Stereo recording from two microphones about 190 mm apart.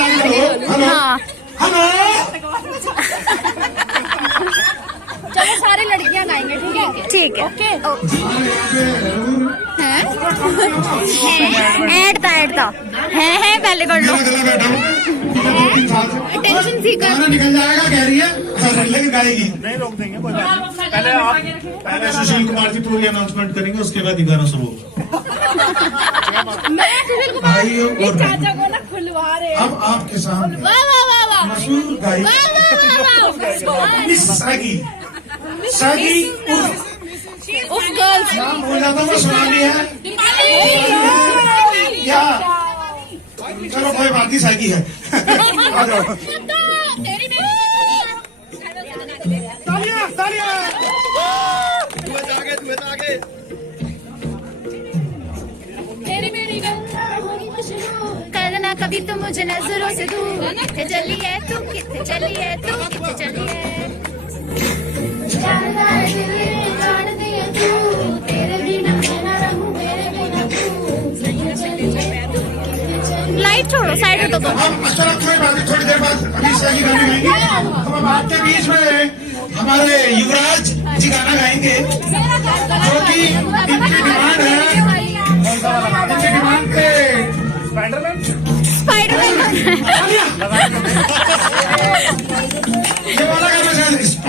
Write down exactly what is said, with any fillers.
चलो सारी लड़कियां गाएंगे, ठीक है? ठीक है, ओके। ऐड था ऐड था है है पहले कर लो। टेंशन सीकर निकल जाएगा, कह रही है लेकिन गाएगी नहीं, रोक देंगे कोई बात नहीं। पहले आप पहले सुशील कुमार की पूरी अनाउंसमेंट करेंगे, उसके बाद ही गाना शुरू होगा। मैं सुशील कुमार चाचा को ना खुलवा रहे। अब आपके सामने मशहूर गायक सागी सागी उफ गर्ल्स नाम हो जाता है, सोनाली है क्या? चलो कोई बात नहीं, सागी है। आ जाओ। तालियां तालियां। तू आगे तू आगे। तेरी मेरी करना कभी तो मुझे नजरों से दूर, कितने चली है तू, कितने चली है तू, कितने चली है। जानना है दिल जान दिया तू, तेरे बिना मैं ना रहूं, मेरे बिना तू। लाइट छोड़ो, साइड हटो तो। हम अचानक कोई बात नहीं, थोड़ी देर बाद अनीशा जी गाना गाएंगे। हम आपके बीच में हमारे युवराज जी गाना गाएंगे, जो कि इनकी डिमांड है। इनकी डिमांड पे स्पाइडरमैन स्पाइडरमैन ये वाला गाना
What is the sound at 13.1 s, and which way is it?
A woman's voice, centre (ahead or behind).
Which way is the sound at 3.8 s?
5° right (ahead or behind).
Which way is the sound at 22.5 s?
25° left (ahead or behind).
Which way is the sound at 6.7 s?
15° right (ahead or behind).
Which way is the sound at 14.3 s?
40° left (ahead or behind).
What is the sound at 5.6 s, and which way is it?
Speech, 45° right (ahead or behind).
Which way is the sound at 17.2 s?
25° left (ahead or behind).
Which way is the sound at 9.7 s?
45° left (ahead or behind).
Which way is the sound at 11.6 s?
10° right (ahead or behind).